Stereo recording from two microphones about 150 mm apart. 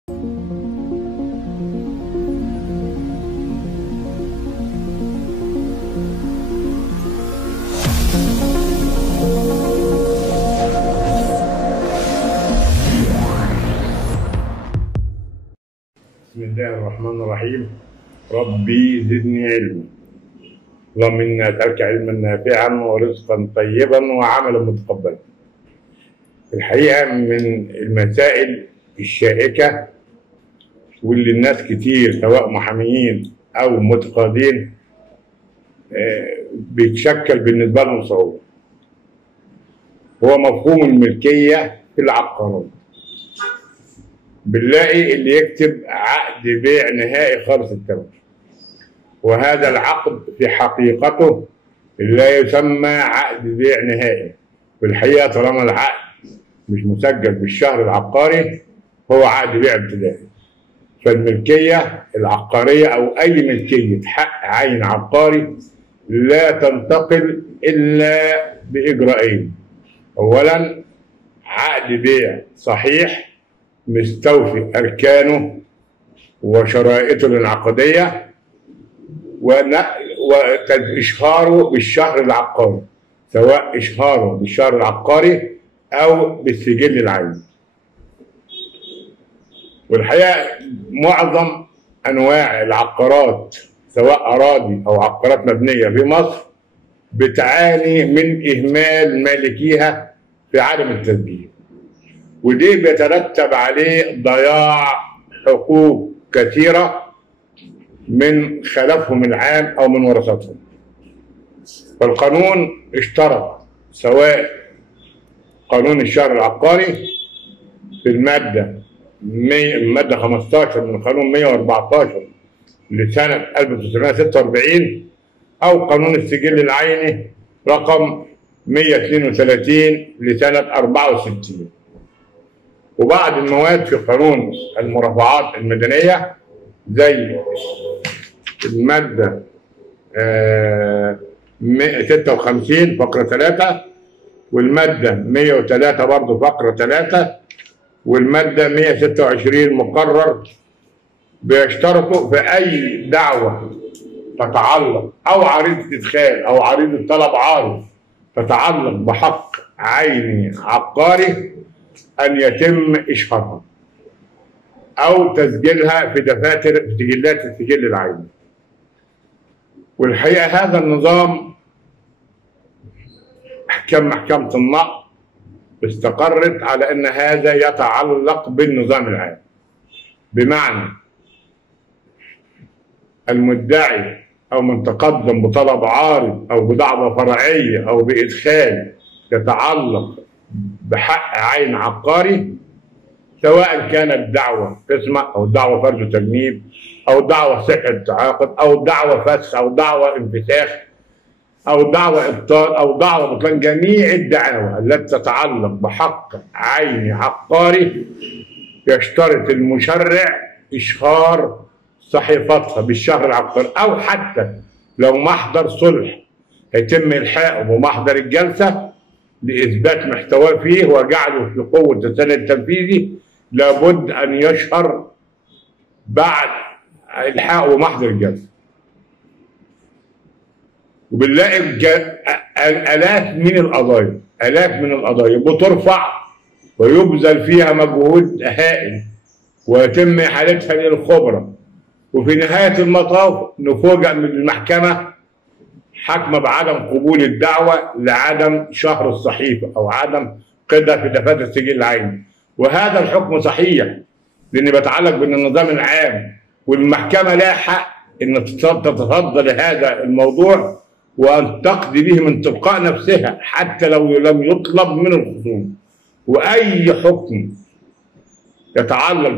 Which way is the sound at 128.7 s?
15° left (ahead or behind).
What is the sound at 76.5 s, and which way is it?
A man's voice, 15° left (ahead or behind).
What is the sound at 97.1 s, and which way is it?
A man's voice, 15° left (ahead or behind).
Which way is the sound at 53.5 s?
15° left (ahead or behind).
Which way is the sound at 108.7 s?
15° left (ahead or behind).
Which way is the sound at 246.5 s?
15° left (ahead or behind).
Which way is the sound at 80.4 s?
15° left (ahead or behind).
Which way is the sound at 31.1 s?
15° left (ahead or behind).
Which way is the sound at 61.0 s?
15° left (ahead or behind).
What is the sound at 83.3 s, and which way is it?
A man's voice, 15° left (ahead or behind).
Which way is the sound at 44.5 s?
15° left (ahead or behind).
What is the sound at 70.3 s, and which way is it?
A man's voice, 15° left (ahead or behind).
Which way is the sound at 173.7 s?
15° left (ahead or behind).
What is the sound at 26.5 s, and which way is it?
A man's voice, 15° left (ahead or behind).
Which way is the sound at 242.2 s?
15° left (ahead or behind).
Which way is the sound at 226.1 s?
15° left (ahead or behind).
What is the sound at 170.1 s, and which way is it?
A man's voice, 15° left (ahead or behind).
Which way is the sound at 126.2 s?
10° left (ahead or behind).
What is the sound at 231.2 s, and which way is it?
A man's voice, 15° left (ahead or behind).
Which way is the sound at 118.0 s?
15° left (ahead or behind).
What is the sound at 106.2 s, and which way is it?
A man's voice, 15° left (ahead or behind).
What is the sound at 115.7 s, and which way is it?
A man's voice, 15° left (ahead or behind).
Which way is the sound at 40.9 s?
15° left (ahead or behind).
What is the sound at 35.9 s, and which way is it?
A man's voice, 15° left (ahead or behind).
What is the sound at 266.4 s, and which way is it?
A man's voice, 15° left (ahead or behind).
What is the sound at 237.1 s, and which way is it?
A man's voice, 15° left (ahead or behind).